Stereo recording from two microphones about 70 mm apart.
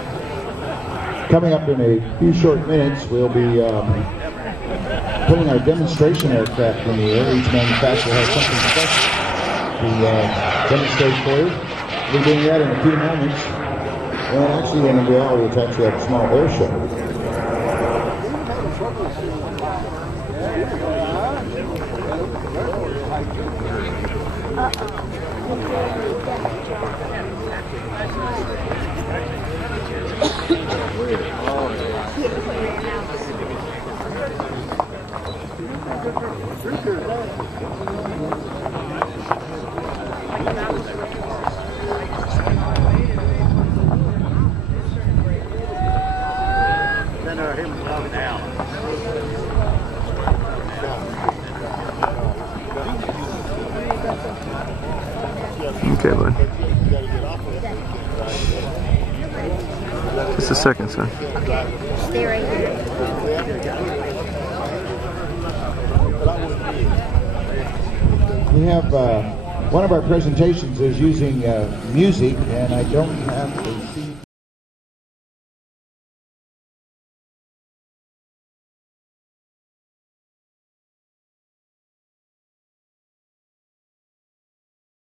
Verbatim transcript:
Coming up in a few short minutes, we'll be um, putting our demonstration aircraft in the air. Each manufacturer has something special to uh, demonstrate for you. We'll be doing that in a few moments. Well, actually, in reality, it's actually a small air show. Okay, bud. Just a second, son. Okay. Stay right here. We have uh, one of our presentations is using uh, music, and I don't have to see.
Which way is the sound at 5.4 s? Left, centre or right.
Centre.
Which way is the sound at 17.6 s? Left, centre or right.
Centre.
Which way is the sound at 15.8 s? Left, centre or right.
Centre.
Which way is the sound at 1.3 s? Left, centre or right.
Centre.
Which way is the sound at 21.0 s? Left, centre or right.
Right.